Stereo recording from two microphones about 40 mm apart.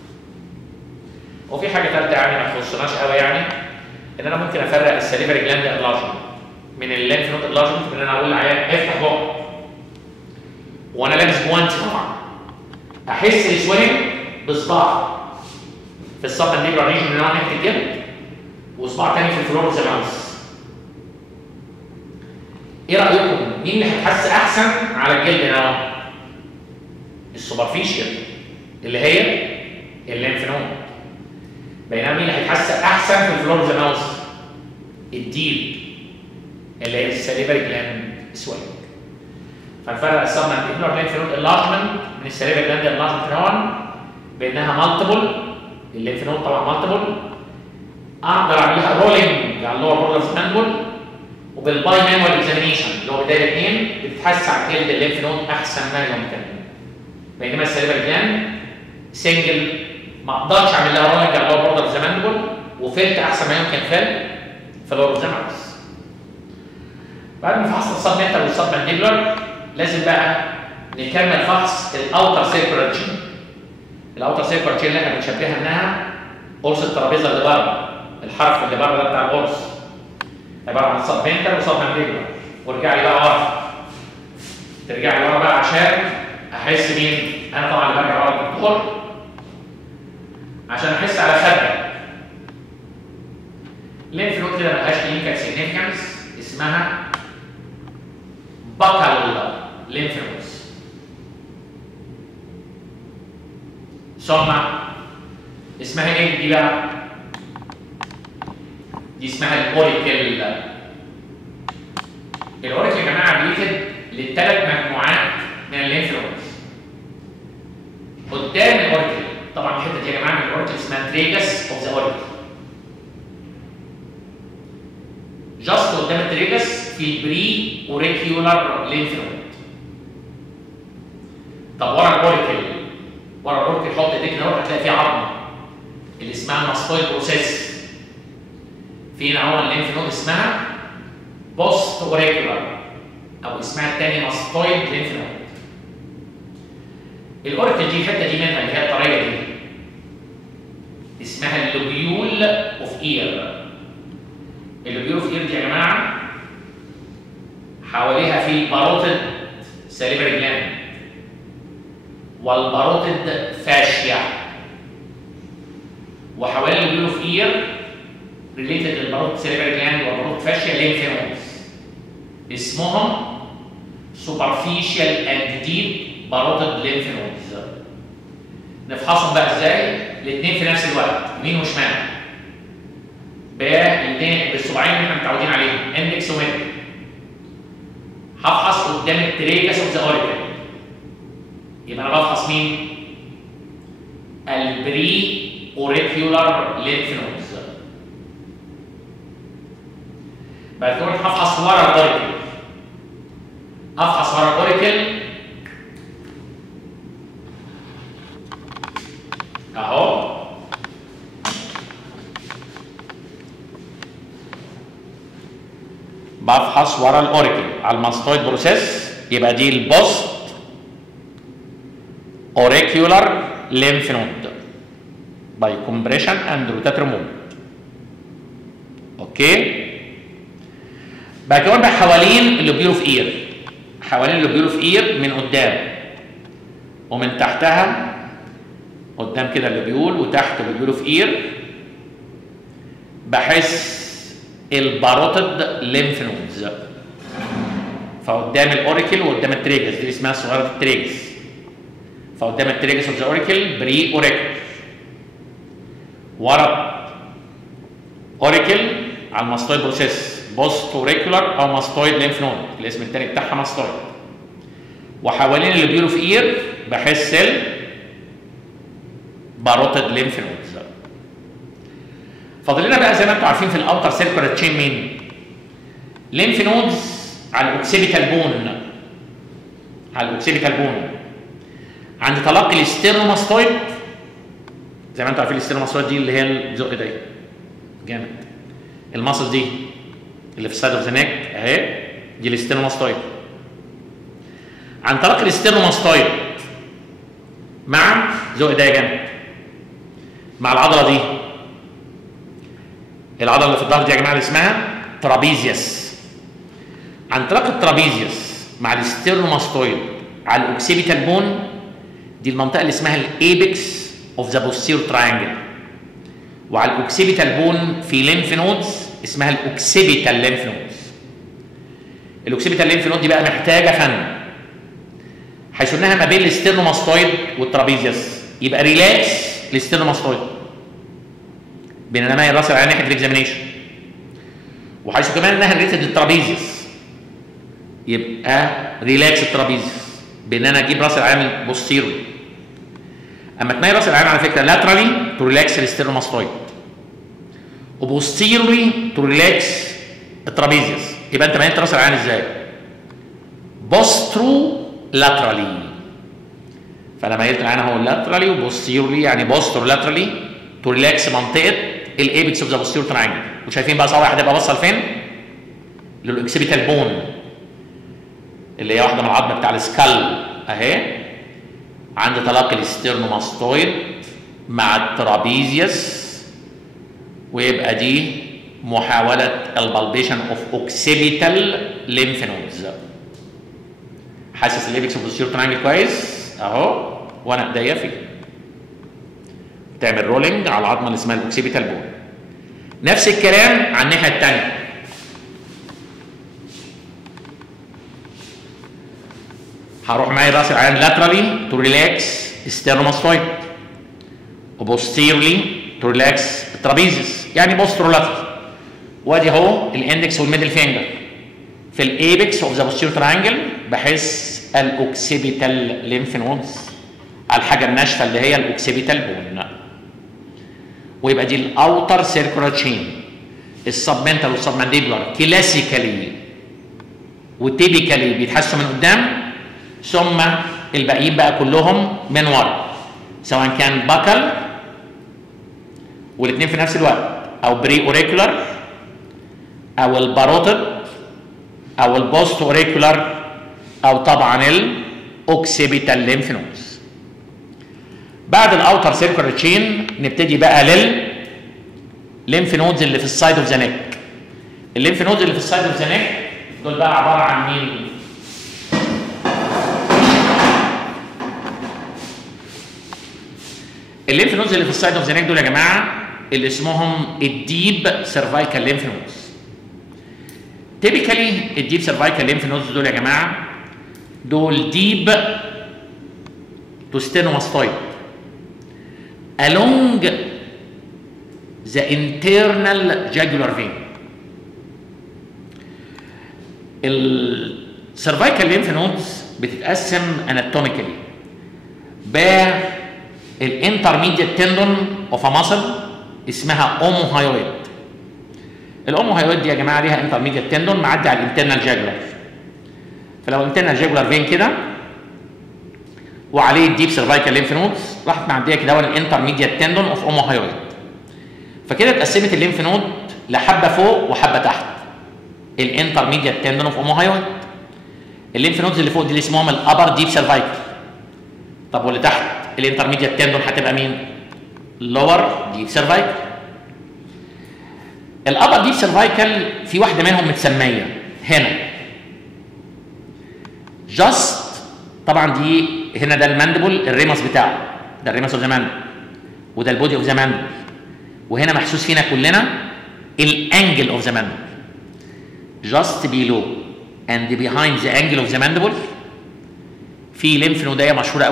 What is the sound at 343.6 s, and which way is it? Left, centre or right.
A man's voice, right.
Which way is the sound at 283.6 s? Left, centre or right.
Centre.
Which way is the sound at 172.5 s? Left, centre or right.
Centre.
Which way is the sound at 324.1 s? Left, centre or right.
Centre.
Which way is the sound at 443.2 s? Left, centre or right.
Centre.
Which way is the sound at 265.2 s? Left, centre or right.
Centre.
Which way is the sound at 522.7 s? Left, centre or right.
Centre.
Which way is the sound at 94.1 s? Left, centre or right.
Centre.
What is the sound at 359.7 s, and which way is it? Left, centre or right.
A man's voice, centre.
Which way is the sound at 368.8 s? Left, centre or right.
Right.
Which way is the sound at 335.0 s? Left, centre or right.
Centre.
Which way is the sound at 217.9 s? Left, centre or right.
Right.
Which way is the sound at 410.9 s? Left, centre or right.
Centre.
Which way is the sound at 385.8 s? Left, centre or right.
Right.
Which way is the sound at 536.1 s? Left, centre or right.
Centre.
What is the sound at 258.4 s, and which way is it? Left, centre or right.
A man's voice, centre.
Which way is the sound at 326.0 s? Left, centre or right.
Right.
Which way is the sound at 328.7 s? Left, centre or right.
Right.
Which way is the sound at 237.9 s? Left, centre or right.
Centre.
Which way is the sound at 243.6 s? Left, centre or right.
Centre.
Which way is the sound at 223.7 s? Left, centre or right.
Right.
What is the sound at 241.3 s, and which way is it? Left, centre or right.
A man's voice, centre.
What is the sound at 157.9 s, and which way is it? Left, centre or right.
A man's voice, centre.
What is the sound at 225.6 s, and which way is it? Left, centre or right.
A man's voice, right.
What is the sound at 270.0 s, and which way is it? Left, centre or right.
A man's voice, centre.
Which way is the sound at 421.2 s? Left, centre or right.
Centre.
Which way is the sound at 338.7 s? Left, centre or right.
Centre.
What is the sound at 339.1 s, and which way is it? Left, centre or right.
Speech, right.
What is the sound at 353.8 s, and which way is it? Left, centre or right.
A man's voice, centre.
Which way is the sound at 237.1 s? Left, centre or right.
Right.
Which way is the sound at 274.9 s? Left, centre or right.
Centre.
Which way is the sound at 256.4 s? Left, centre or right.
Centre.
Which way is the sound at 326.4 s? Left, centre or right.
Centre.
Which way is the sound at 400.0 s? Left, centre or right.
Left.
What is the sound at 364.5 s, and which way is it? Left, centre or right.
A man's voice, centre.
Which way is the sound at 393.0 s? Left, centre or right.
Right.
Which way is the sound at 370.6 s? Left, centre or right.
Right.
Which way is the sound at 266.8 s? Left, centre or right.
Centre.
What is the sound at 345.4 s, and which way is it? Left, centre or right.
A man's voice, right.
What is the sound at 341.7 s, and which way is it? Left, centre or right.
Speech, right.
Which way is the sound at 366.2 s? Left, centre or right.
Centre.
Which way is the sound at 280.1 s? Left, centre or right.
Centre.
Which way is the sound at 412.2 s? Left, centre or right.
Left.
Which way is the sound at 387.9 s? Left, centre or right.
Centre.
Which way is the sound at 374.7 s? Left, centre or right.
Right.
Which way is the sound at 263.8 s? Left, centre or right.
Centre.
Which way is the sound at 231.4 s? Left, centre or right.
Right.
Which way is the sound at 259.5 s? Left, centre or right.
Centre.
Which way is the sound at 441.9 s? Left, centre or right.
Centre.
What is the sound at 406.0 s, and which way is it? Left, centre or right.
A man's voice, left.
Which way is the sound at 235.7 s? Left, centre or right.
Centre.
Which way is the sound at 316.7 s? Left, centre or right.
Right.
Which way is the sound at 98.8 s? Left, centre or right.
Centre.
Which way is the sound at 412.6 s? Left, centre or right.
Centre.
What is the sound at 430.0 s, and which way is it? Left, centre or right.
A man's voice, centre.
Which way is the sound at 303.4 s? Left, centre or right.
Right.